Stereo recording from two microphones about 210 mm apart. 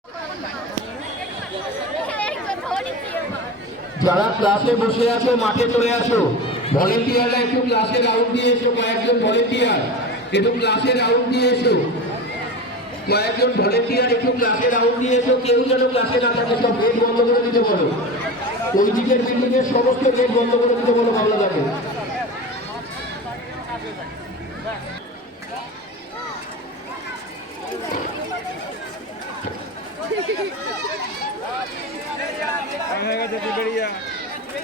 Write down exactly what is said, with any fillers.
যারা ক্লাসে বসে আছো মাঠে চলে আসো, ভলেন্টিয়াররা একটু ক্লাসে রাউন্ড দিয়ে এসো, কয়েকজন ভলেন্টিয়ার একটু ক্লাসে রাউন্ড দিয়ে এসো, কয়েকজন ভলেন্টিয়ার একটু ক্লাসে রাউন্ড দিয়ে এসো। কেউ যেন ক্লাসে না থাকে, সব গেট বন্ধ করে দিতে বলো, ওই দিকের বিল্ডিং এর সমস্ত গেট বন্ধ করে দিতে বলো মামলাদারকে। হয়ে গেছে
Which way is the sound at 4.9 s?
30° left (ahead or behind).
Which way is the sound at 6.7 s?
45° left (ahead or behind).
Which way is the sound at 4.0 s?
15° left (ahead or behind).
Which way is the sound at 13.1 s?
50° left (ahead or behind).